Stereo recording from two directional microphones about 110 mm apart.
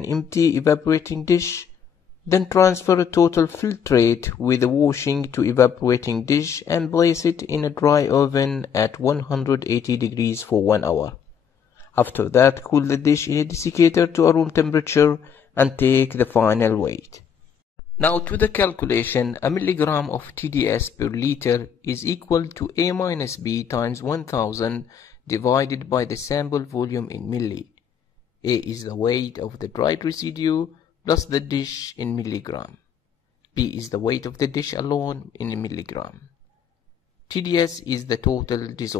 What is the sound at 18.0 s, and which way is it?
A man's voice, 15° left (ahead or behind).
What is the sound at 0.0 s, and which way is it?
Speech, 30° left (ahead or behind).